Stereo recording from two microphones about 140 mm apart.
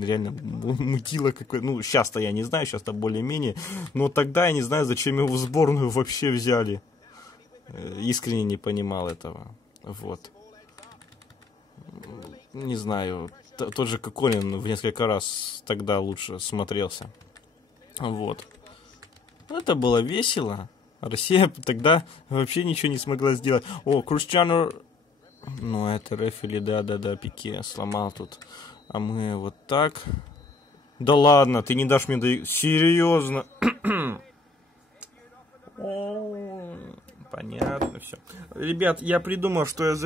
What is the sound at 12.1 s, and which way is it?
Speech, 30° left (ahead or behind).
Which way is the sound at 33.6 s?
10° right (ahead or behind).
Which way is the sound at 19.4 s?
30° left (ahead or behind).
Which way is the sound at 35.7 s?
15° left (ahead or behind).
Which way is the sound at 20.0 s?
35° left (ahead or behind).